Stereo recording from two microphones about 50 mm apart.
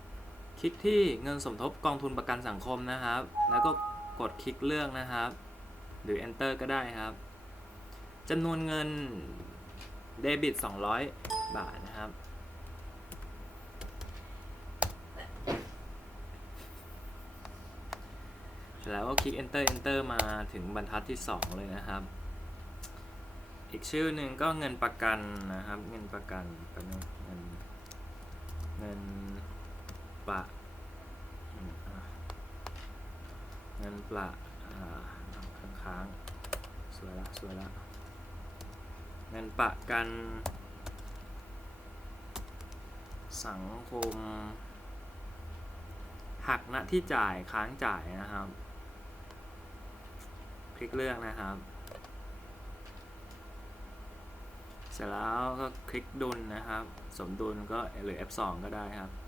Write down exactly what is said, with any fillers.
คลิกที่เงินสมทบกองทุนประกันสังคมนะครับแล้วก็กดคลิกเลือกนะครับหรือ enter ก็ได้ครับจำนวนเงินเดบิตสองร้อยบาทนะครับเสร็จแล้วก็คลิก enter enter มาถึงบรรทัดที่สองเลยนะครับอีกชื่อหนึ่งก็เงินประกันนะครับเงินประกันเป็นเงินเงินประเงินประค้างๆสวยละสวยละเงินประกันสังคมหักณที่จ่ายค้างจ่ายนะครับคลิกเลือกนะครับเสร็จแล้วก็คลิกดุลนะครับสมดุลก็หรือ เอฟ สอง ก็ได้ครับ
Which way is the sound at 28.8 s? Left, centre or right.
Centre.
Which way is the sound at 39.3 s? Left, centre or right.
Centre.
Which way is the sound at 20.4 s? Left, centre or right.
Centre.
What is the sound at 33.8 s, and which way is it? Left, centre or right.
Speech, centre.